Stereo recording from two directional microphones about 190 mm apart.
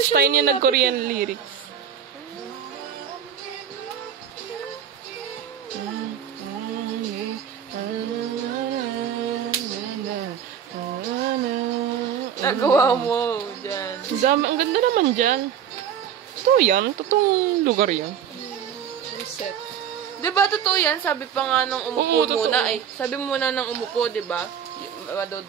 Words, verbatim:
Tayo niya nag-Korean lyrics. Nagawa mo dyan. Dami, ang ganda naman dyan. Totoo yan? Totoong lugar yan? Reset. Diba totoo yan? Sabi pa nga nung umupo. Oo, muna. Ay, sabi mo muna nang umupo, diba?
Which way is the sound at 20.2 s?
10° left (ahead or behind).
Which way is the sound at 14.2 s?
45° right (ahead or behind).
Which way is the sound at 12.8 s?
15° left (ahead or behind).